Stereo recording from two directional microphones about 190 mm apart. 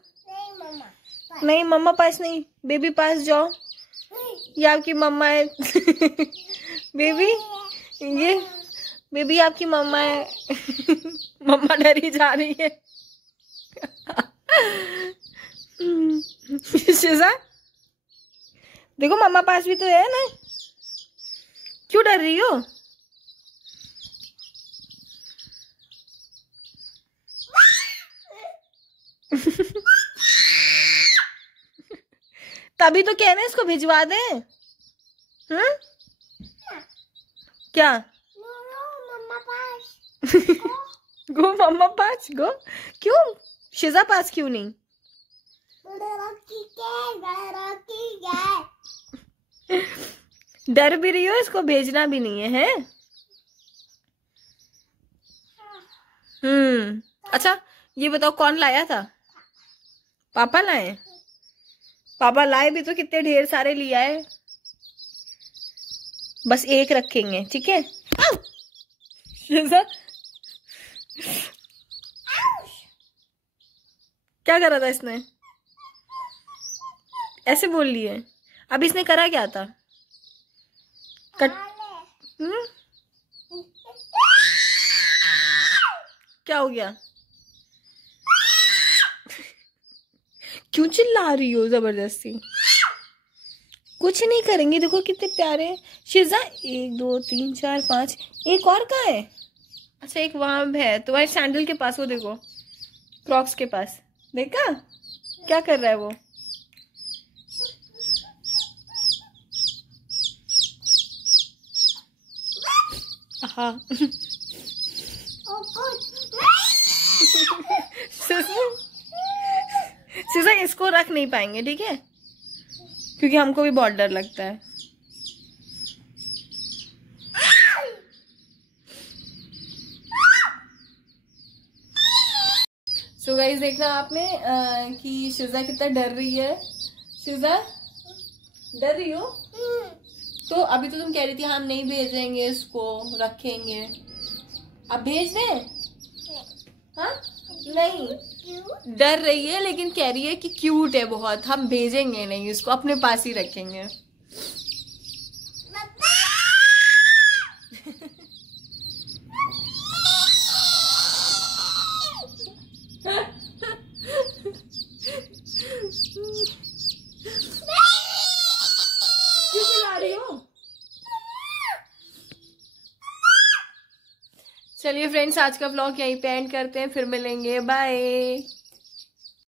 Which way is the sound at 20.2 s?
15° right (ahead or behind).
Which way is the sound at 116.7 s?
10° left (ahead or behind).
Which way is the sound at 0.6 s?
10° left (ahead or behind).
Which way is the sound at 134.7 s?
15° right (ahead or behind).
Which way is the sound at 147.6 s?
25° right (ahead or behind).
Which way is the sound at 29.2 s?
5° left (ahead or behind).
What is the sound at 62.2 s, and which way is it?
A woman's voice, 15° left (ahead or behind).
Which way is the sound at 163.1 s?
20° right (ahead or behind).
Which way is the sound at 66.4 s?
10° left (ahead or behind).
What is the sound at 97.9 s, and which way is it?
A woman's voice, 5° right (ahead or behind).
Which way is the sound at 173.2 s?
5° left (ahead or behind).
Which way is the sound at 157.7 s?
15° right (ahead or behind).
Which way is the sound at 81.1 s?
5° left (ahead or behind).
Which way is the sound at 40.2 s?
15° left (ahead or behind).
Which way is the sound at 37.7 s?
15° left (ahead or behind).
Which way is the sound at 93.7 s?
20° left (ahead or behind).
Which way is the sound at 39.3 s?
20° left (ahead or behind).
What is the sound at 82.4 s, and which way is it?
A woman's voice, 5° left (ahead or behind).